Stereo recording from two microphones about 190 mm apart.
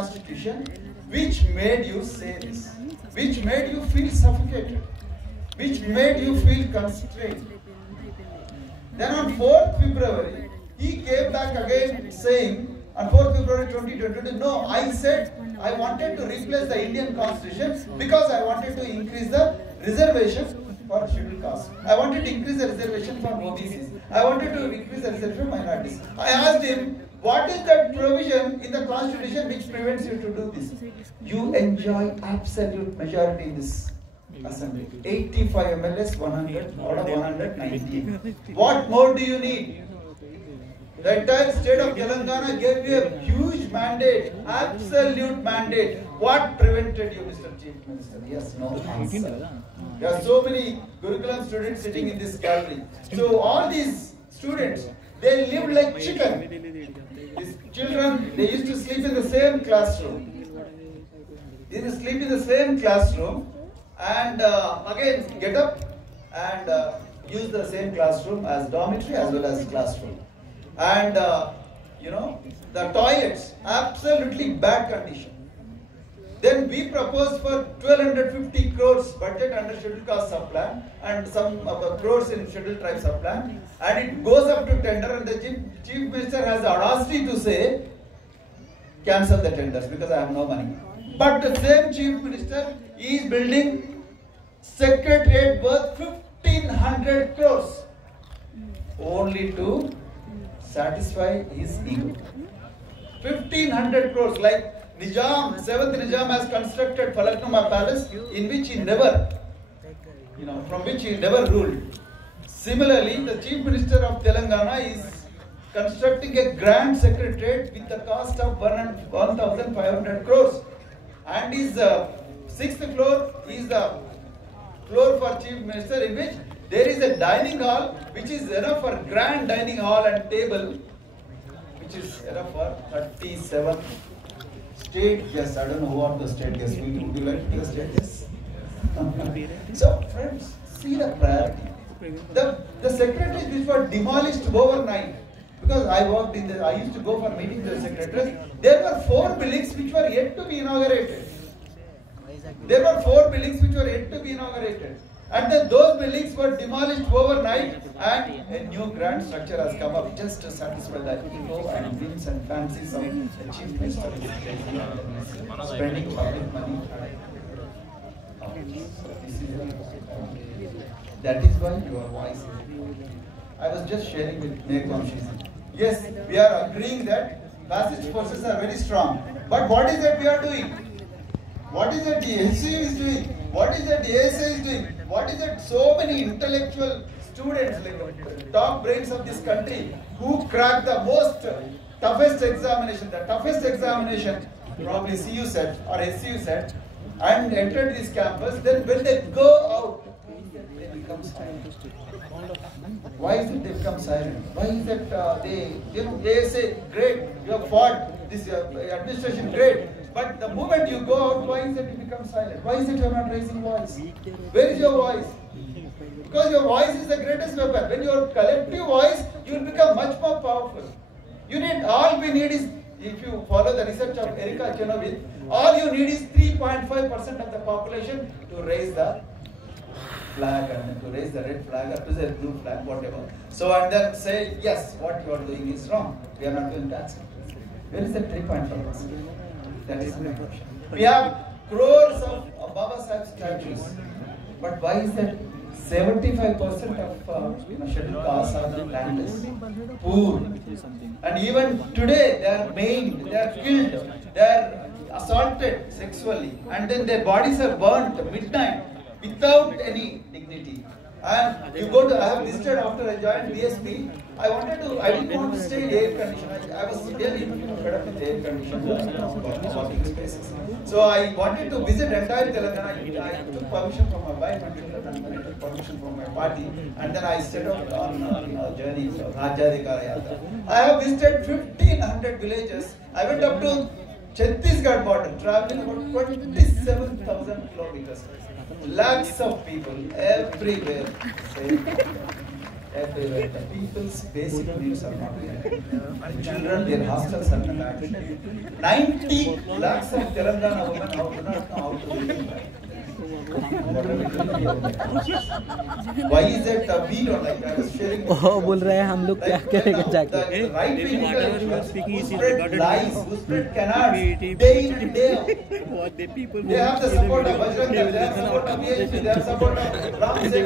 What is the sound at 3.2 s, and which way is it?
A woman's voice, 15° right (ahead or behind).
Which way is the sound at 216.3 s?
10° right (ahead or behind).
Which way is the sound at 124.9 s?
10° right (ahead or behind).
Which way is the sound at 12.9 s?
15° right (ahead or behind).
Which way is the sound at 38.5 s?
10° right (ahead or behind).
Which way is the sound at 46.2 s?
10° right (ahead or behind).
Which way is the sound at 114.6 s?
10° right (ahead or behind).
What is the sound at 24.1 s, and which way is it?
A man's voice, 15° right (ahead or behind).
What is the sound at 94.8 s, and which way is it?
A man's voice, 5° right (ahead or behind).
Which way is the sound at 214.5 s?
10° right (ahead or behind).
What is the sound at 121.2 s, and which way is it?
A man's voice, 10° right (ahead or behind).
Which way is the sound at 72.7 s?
15° right (ahead or behind).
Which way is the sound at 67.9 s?
10° right (ahead or behind).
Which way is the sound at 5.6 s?
15° right (ahead or behind).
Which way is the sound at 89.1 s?
10° right (ahead or behind).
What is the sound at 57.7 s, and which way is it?
A woman's voice, 10° right (ahead or behind).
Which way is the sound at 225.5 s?
10° right (ahead or behind).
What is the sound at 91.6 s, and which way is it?
A woman's voice, 5° right (ahead or behind).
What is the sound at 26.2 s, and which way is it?
A man's voice, 15° right (ahead or behind).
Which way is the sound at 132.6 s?
10° right (ahead or behind).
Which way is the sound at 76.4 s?
15° right (ahead or behind).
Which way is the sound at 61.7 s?
15° right (ahead or behind).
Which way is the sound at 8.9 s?
10° right (ahead or behind).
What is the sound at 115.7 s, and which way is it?
A man's voice, 5° right (ahead or behind).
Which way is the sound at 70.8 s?
15° right (ahead or behind).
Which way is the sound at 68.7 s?
15° right (ahead or behind).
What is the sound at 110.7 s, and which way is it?
A man's voice, 10° right (ahead or behind).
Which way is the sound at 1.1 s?
15° right (ahead or behind).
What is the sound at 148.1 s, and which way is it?
A man's voice, 10° right (ahead or behind).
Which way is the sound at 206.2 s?
10° right (ahead or behind).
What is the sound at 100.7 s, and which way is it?
A man's voice, 10° right (ahead or behind).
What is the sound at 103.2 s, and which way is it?
A man's voice, 10° right (ahead or behind).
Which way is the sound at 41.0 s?
10° right (ahead or behind).